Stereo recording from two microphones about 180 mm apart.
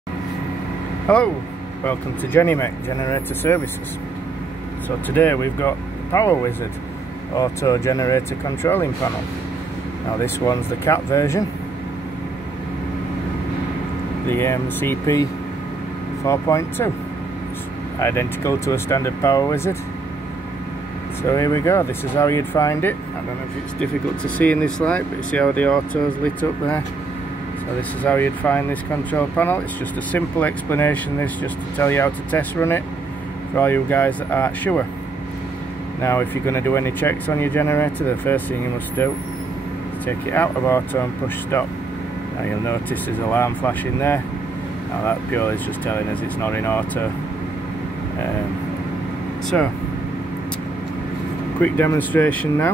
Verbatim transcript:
Hello, welcome to Genimec Generator Services. So today we've got the Power Wizard auto generator controlling panel. Now this one's the cat version, the M C P four point two. It's identical to a standard Power Wizard. So here we go, this is how you'd find it. I don't know if it's difficult to see in this light, but you see how the auto's lit up there. So this is how you'd find this control panel. It's just a simple explanation, this just to tell you how to test run it for all you guys that aren't sure. Now if you're going to do any checks on your generator, the first thing you must do is take it out of auto and push stop. Now you'll notice there's an alarm flashing there. Now that purely is just telling us it's not in auto. Um, so, quick demonstration now.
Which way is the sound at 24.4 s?
10° left (ahead or behind).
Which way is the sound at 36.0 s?
15° left (ahead or behind).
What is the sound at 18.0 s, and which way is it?
Speech, 15° left (ahead or behind).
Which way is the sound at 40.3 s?
15° left (ahead or behind).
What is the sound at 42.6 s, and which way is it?
Speech, 15° left (ahead or behind).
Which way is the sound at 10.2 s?
15° left (ahead or behind).